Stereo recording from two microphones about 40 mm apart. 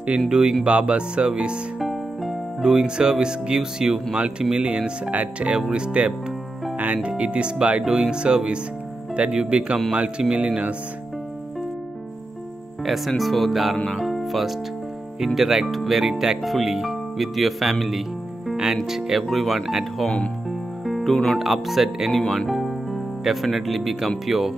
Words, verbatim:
in doing Baba's service. Doing service gives you multi-millions at every step, and it is by doing service that you become multi-millionaires. Essence for Dharana. First, interact very tactfully with your family and everyone at home. Do not upset anyone. Definitely become pure.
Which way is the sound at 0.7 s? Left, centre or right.
Right.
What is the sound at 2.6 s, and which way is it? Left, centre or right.
Speech, centre.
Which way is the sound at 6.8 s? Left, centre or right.
Right.